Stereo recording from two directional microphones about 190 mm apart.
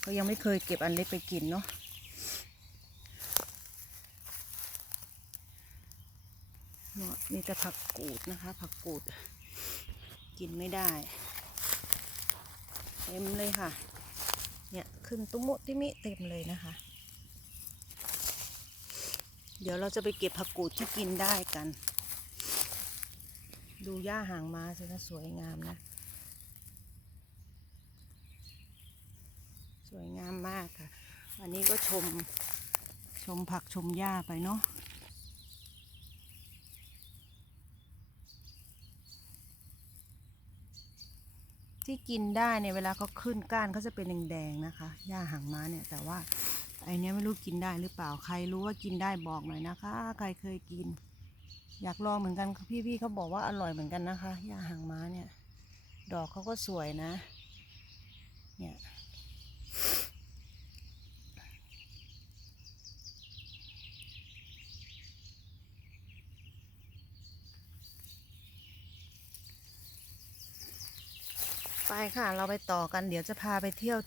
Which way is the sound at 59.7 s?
Centre (ahead or behind).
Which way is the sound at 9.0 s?
Centre (ahead or behind).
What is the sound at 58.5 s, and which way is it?
Speech, centre (ahead or behind).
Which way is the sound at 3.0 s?
5° right (ahead or behind).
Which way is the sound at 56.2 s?
15° left (ahead or behind).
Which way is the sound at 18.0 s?
10° right (ahead or behind).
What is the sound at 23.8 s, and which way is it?
Speech, 5° left (ahead or behind).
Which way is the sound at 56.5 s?
5° left (ahead or behind).